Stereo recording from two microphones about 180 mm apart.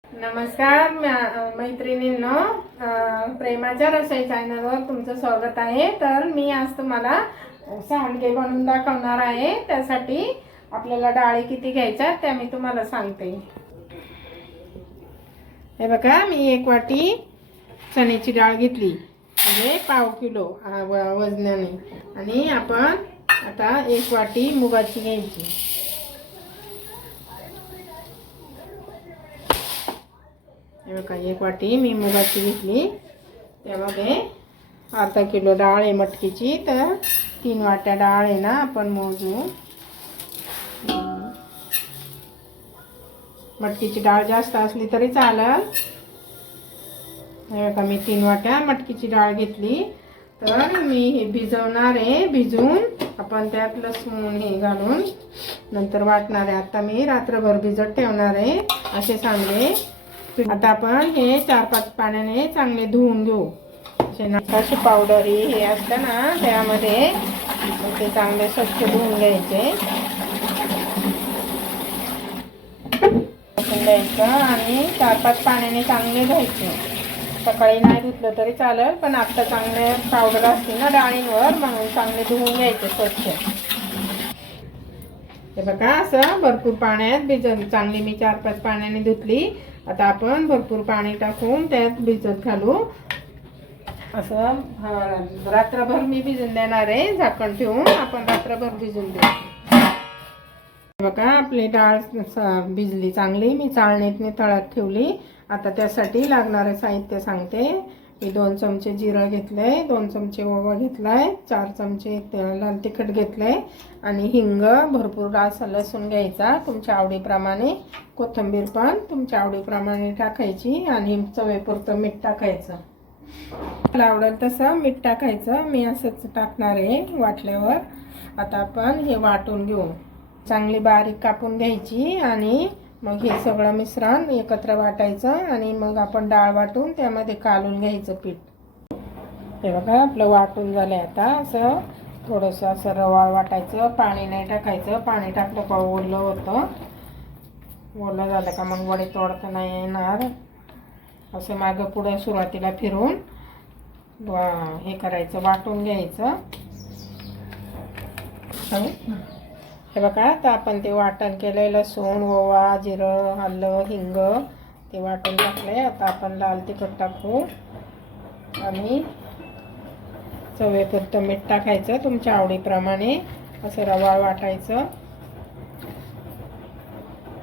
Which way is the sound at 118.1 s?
75° left (ahead or behind).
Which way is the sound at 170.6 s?
50° left (ahead or behind).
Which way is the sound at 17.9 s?
75° left (ahead or behind).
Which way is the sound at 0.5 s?
Centre (ahead or behind).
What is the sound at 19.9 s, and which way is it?
Speech, 75° left (ahead or behind).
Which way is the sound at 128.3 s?
85° left.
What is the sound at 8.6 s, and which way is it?
A woman's voice, centre (ahead or behind).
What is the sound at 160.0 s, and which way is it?
Speech, 40° left (ahead or behind).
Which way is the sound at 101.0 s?
70° left (ahead or behind).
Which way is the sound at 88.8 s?
55° right (ahead or behind).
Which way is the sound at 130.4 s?
65° left (ahead or behind).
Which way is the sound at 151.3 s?
40° left (ahead or behind).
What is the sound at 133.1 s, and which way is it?
A woman's voice, 70° left (ahead or behind).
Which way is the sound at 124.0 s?
65° left (ahead or behind).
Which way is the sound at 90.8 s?
55° right (ahead or behind).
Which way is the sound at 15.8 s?
60° left (ahead or behind).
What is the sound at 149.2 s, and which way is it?
A woman's voice, 35° left (ahead or behind).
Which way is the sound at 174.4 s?
55° left (ahead or behind).